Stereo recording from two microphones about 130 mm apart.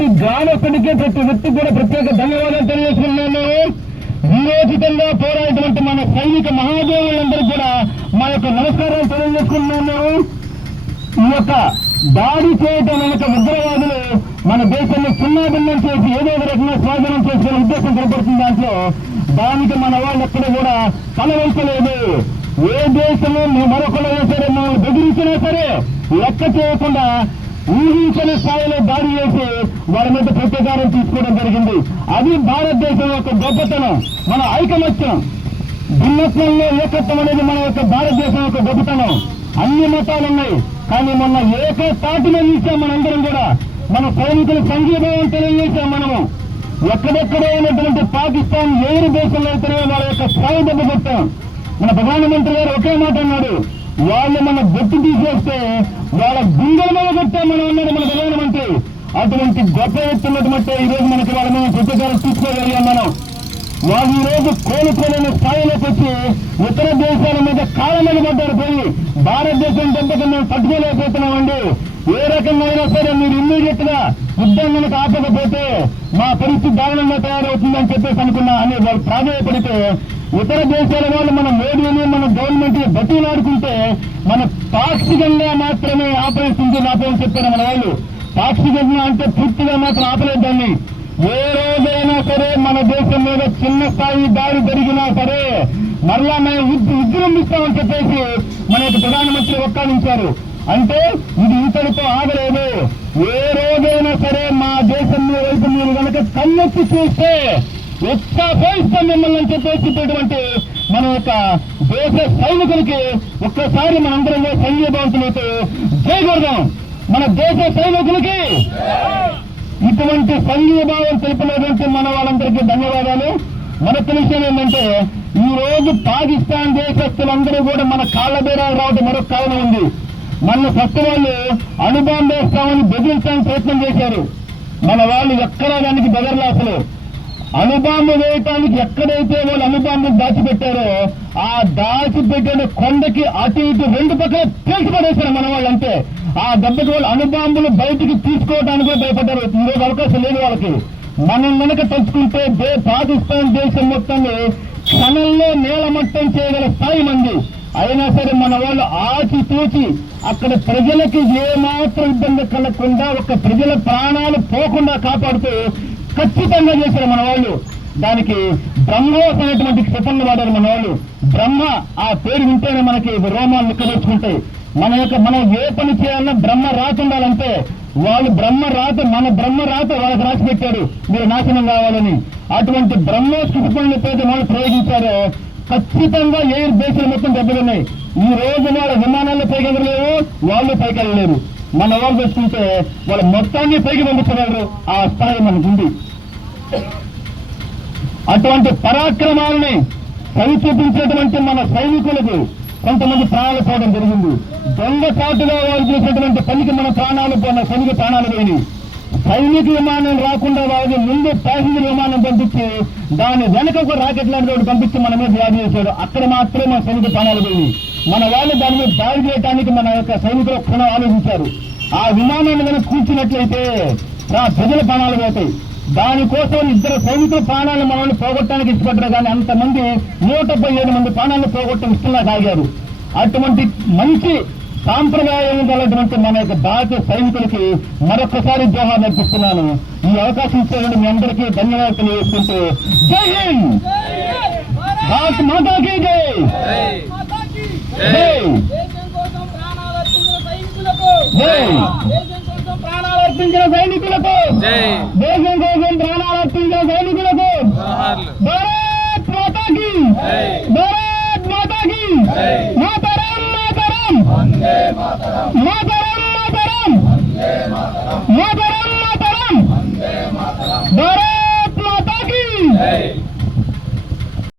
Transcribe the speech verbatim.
గ్రామస్తుడికి ప్రతి వ్యక్తికి కూడా ప్రత్యేక ధన్యవాదాలు తెలియజేసుకున్నాను. విరోచితంగా పోరాడినటువంటి మన సైనిక మహాదేవులందరికీ కూడా మా యొక్క నమస్కారాలు తెలియజేసుకున్నాను. ఈ యొక్క దాడి చేయడం వెనుక ఉగ్రవాదులు మన దేశాన్ని చిన్నాభిన్నం చేసి ఏదో ఒక రకంగా స్వాధీనం చేసుకునే ఉద్దేశం కనపడుతుంది. దాంట్లో దానికి మన వాళ్ళు ఎక్కడ కూడా తలవంచలేదు. ఏ దేశము మరొకరు సరే మనం బెదిరించినా సరే లెక్క చేయకుండా ఊహించని స్థాయిలో దాడి చేసి వాళ్ళ మీద ప్రతీకారం తీసుకోవడం జరిగింది. అది భారతదేశం యొక్క గొప్పతనం, మన ఐకమత్యం. భిన్నత్వంలో ఏకత్వం అనేది మన యొక్క భారతదేశం యొక్క గొప్పతనం. అన్ని మతాలు ఉన్నాయి, కానీ మొన్న ఏక తాటిలో నిలిచాం మనందరం కూడా. మన సైనికులు సంఘీభావం తెలియజేశాం. మనము ఎక్కడెక్కడో ఉన్నటువంటి పాకిస్తాన్ ఏడు దేశంలో అయితేనే వాళ్ళ యొక్క స్థాయి దెబ్బ కొట్టాం. మన ప్రధానమంత్రి గారు ఒకే మాట అన్నాడు, వాళ్ళు మన గట్టి తీసేస్తే వాళ్ళ గుండెల మీద కొట్టాం మనం అన్నాడు మన ప్రధానమంత్రి. అటువంటి గొప్ప ఎత్తున్నటువంటి ఈ రోజు మనకి వాళ్ళ మీద ప్రతీకారం తీసుకోగలిగాం మనం. వాళ్ళు ఈ రోజు కోలుకోలేని స్థాయిలోకి వచ్చి ఇతర దేశాల మీద కాళ్ళ మీద పడ్డారు. పోయి భారతదేశం దెబ్బకి మేము తట్టుకోలేకపోతున్నామండి. ఏ రకంగా అయినా సరే మీరు ఇమ్మీడియట్ గా యుద్ధం ఆపకపోతే మా పరిస్థితి దారుణంగా తయారవుతుందని చెప్పేసి అనుకున్నా అని వాళ్ళు ప్రాధాన్యపడితే ఇతర దేశాల వాళ్ళు మన మోడీని మన గవర్నమెంట్ బతిలాడుకుంటే మన పాక్షికంగా మాత్రమే ఆపరేషన్ ఆపేయని చెప్పారు మన వాళ్ళు. పాక్షికంగా అంటే పూర్తిగా మాత్రం ఆపలేదు దాన్ని. ఏ రోజైనా సరే మన దేశం మీద చిన్న స్థాయి దాడి జరిగినా సరే మరలా మేము విజృంభిస్తామని చెప్పేసి మన యొక్క ప్రధానమంత్రి ఒక్కానించారు. అంటే ఇది ఇంతటితో ఆగలేదు. ఏ రోజైనా సరే మా దేశం వైపు మీరు కనుక కన్నెత్తి చూస్తే ఉత్సాహిస్తాం మిమ్మల్ని అని చెప్పేసినటువంటి మన యొక్క దేశ సైనికులకి ఒక్కసారి మనందరం సంఘీభావంతులతో జయగొడదాం. మన దేశ సైనికులకి ఇటువంటి సంఘీభావం తెలిపినటువంటి మన వాళ్ళందరికీ ధన్యవాదాలు. మరొక విషయం ఏంటంటే ఈ రోజు పాకిస్తాన్ దేశస్తులందరూ కూడా మన కాళ్ల బేరాలు రావడం మరొక కారణం ఉంది. మన ఫస్ట్ వాళ్ళు అణుబాంబు వేస్తామని బెదిరించడానికి ప్రయత్నం చేశారు. మన వాళ్ళు ఎక్కడా దానికి బెదర్లు అసలు అణుబాంబు వేయటానికి ఎక్కడైతే వాళ్ళు అణుబాంబు దాచిపెట్టారో ఆ దాచిపెట్టిన కొండకి అటు ఇటు రెండు పక్కల పేసి పడేశారు మన వాళ్ళు. అంటే ఆ దెబ్బకి వాళ్ళు అణుబాంబులు బయటికి తీసుకోవడానికి భయపడ్డారు. ఈరోజు అవకాశం లేదు వాళ్ళకి. మనం కనుక తలుచుకుంటే పాకిస్తాన్ దేశం మొత్తాన్ని క్షణంలో నేలమట్టం చేయగల స్థాయి మంది. అయినా సరే మన వాళ్ళు ఆచి తూచి అక్కడ ప్రజలకి ఏమాత్రం ఇబ్బంది కలగకుండా ఒక ప్రజల ప్రాణాలు పోకుండా కాపాడుతూ ఖచ్చితంగా చేశారు మన వాళ్ళు. దానికి బ్రహ్మోస్ అనేటువంటి క్షిపణులు వాడారు మన వాళ్ళు. బ్రహ్మ ఆ పేరు వింటేనే మనకి రోమాలు నిక్కదొచ్చుకుంటాయి. మన యొక్క మనం ఏ పని చేయాలన్నా బ్రహ్మ రాత ఉండాలంటే వాళ్ళు బ్రహ్మ రాత మన బ్రహ్మ రాత వాళ్ళకి రాసి పెట్టారు మీరు నాశనం కావాలని. అటువంటి బ్రహ్మోస్ క్షిపణులు ఎప్పుడైతే వాళ్ళు ప్రయోగించారో ఖచ్చితంగా ఎయిర్ బేస్లు మొత్తం దెబ్బలున్నాయి. ఈ రోజు వాళ్ళ విమానాల్లో పైకి ఎగరలేరు, వాళ్ళు పైకి వెళ్ళలేరు. మన వాళ్ళు తెచ్చుకుంటే వాళ్ళ మొత్తాన్ని పైకి పంపించగలరు. ఆ స్థాయి మనకుంది. అటువంటి పరాక్రమాలని సరి చూపించేటువంటి మన సైనికులకు కొంతమంది ప్రాణాలు పోవడం జరిగింది. దొంగచాటుగా వాళ్ళు చేసినటువంటి పనికి మన ప్రాణాలు పోయిన సైనిక ప్రాణాలు పోయినాయి. సైనిక విమానం రాకుండా వాళ్ళకి ముందు ప్యాసింజర్ విమానం పంపించి దాని వెనక ఒక రాకెట్ లాంటి వాడు పంపించి మన మీద దాడి చేశాడు. అక్కడ మాత్రమే మన సైనిక ప్రాణాలు పోయినాయి. మన వాళ్ళు దాని మీద దాడి చేయడానికి మన యొక్క సైనికులు క్షణం ఆలోచించారు. ఆ విమానాన్ని కనుక కూర్చున్నట్లయితే ఆ ప్రజల ప్రాణాలు పోతాయి. దానికోసం ఇద్దరు సైనికుల ప్రాణాలను మనల్ని పోగొట్టడానికి ఇష్టపడ్డారు. కానీ అంతమంది నూట పదిహేడు మంది ప్రాణాలను పోగొట్టడం ఇష్టంగా సాగారు. అటువంటి మంచి సాంప్రదాయం గలటువంటి మన యొక్క భారత సైనికులకి మరొకసారి జోహార్ అర్పిస్తున్నాను. ఈ అవకాశం ఇచ్చేటువంటి మీ అందరికీ ధన్యవాదాలు తెలియజేసుకుంటూ జై హింద్, భారత్ మాతాకి జై. ప్రాణాలు అర్పించిన సైనికులకు, దేశం కోసం ప్రాణాలు అర్పించిన సైనికులకు భారత్ మాతాకి, భారత్ మాతాకి. మాతరం మాతరం మాతరం మాతరం మాతరం మాతరం భారత్ మాతాకి.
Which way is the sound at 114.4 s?
15° left (ahead or behind).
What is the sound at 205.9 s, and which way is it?
A man's voice, 15° left (ahead or behind).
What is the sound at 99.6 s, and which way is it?
A man's voice, 20° left (ahead or behind).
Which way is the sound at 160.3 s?
15° left (ahead or behind).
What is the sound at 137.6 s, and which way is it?
Speech, 20° left (ahead or behind).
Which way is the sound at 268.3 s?
15° left (ahead or behind).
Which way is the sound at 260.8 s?
20° left (ahead or behind).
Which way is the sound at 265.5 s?
15° left (ahead or behind).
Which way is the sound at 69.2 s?
15° left (ahead or behind).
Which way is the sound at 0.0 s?
10° left (ahead or behind).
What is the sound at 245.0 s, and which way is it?
A man's voice, 10° left (ahead or behind).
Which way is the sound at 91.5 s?
20° left (ahead or behind).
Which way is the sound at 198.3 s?
15° left (ahead or behind).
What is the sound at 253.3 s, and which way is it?
Speech, 20° left (ahead or behind).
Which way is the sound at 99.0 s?
10° left (ahead or behind).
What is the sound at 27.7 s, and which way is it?
A man's voice, 15° left (ahead or behind).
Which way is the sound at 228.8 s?
15° left (ahead or behind).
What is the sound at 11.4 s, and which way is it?
Speech, 10° left (ahead or behind).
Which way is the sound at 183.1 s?
20° left (ahead or behind).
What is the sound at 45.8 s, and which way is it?
Sheep, 15° left (ahead or behind).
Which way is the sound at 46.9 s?
15° left (ahead or behind).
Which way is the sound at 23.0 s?
15° left (ahead or behind).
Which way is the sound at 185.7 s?
20° left (ahead or behind).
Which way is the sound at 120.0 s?
15° left (ahead or behind).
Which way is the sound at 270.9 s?
15° left (ahead or behind).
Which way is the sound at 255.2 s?
20° left (ahead or behind).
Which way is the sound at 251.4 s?
15° left (ahead or behind).